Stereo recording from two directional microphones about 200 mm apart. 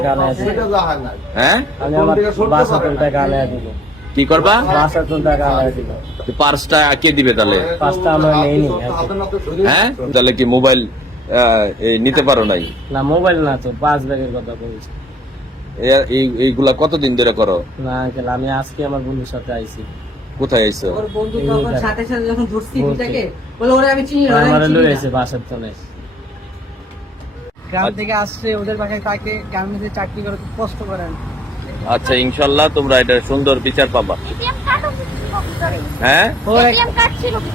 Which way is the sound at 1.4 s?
15° right (ahead or behind).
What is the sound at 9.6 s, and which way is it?
A man's voice, 20° right (ahead or behind).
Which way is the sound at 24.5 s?
15° right (ahead or behind).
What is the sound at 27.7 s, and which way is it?
Speech, 15° right (ahead or behind).